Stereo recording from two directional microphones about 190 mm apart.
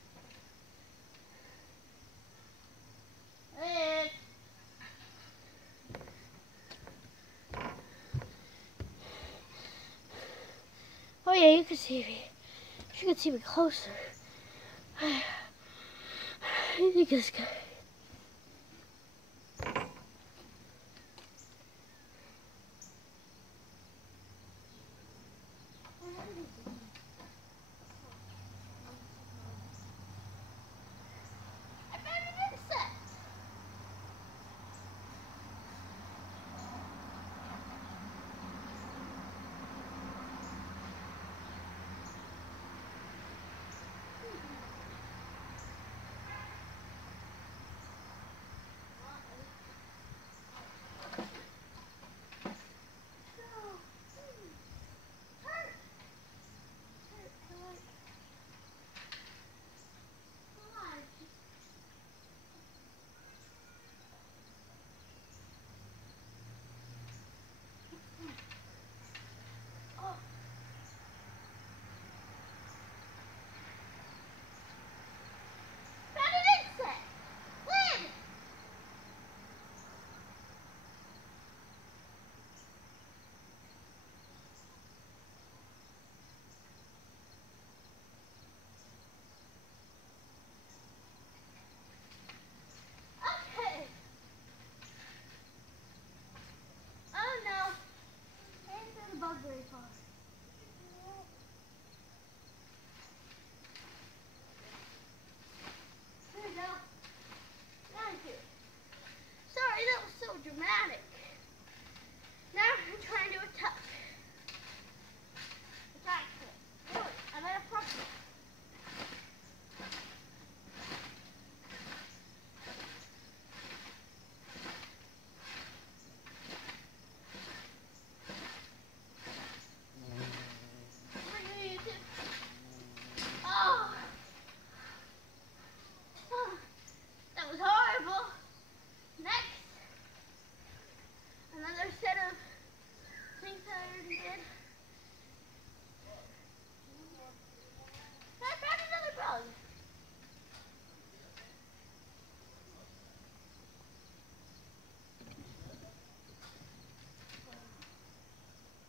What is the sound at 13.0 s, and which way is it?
Speech, 10° left (ahead or behind).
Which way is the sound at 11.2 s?
25° left (ahead or behind).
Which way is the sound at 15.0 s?
5° left (ahead or behind).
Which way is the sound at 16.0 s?
5° left (ahead or behind).